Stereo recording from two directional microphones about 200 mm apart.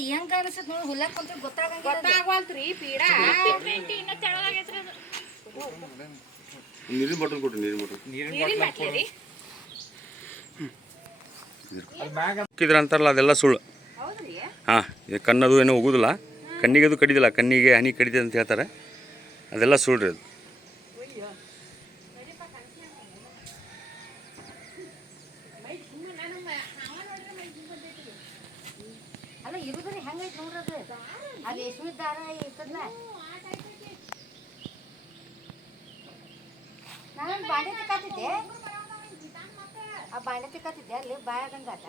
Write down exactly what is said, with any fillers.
ಹೆಂಗ ಅನ್ಸತ್ ನೋಡಿ ಹುಲ್ಲಕ್ ಕುಂತ ಗೊತ್ತಾಗಂಗಿಲ್ಲ ಪೀಡ ಇನ್ನ ತೆಳಗಾಗೈತ್ರಿ ಅದು ನೀರಿನ ಬಾಟಲ್ ಕೊಡ್ರಿ ನೀರಿನ ಬಾಟಲ್ ನೀರಿನ ಬಾಟಲ್ ರೀ ಇದ್ರ ಅಂತಾರಲ್ಲ ಅದೆಲ್ಲ ಸುಳ್ಳು ಹೌದ್ರಿ ಹಾ ಕಣ್ಣದು ಏನೋ ಹೋಗುದಿಲ್ಲ ಕಣ್ಣಿಗೆ ಅದು ಕಡಿದಿಲ್ಲ ಕಣ್ಣಿಗೆ ಹನಿ ಕಡಿದೆ ಅಂತ ಹೇಳ್ತಾರೆ ಅದೆಲ್ಲ ಸುಳ್ಳು ರೀ ಅದು ನಾನು ಬಾಂಡೆ ತಿಕ್ಕಾತಿದ್ದೆ ಆ ಬಾಂಡೆ ತಿಕ್ಕಾತಿದ್ದೆ ಅಲ್ಲಿ ಬಾಯಾಗಂಗಾಟ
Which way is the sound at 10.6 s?
10° left (ahead or behind).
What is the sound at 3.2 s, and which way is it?
Speech, 45° left (ahead or behind).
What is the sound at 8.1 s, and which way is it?
Speech, 50° left (ahead or behind).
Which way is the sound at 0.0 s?
45° left (ahead or behind).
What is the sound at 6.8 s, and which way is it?
Speech, 10° left (ahead or behind).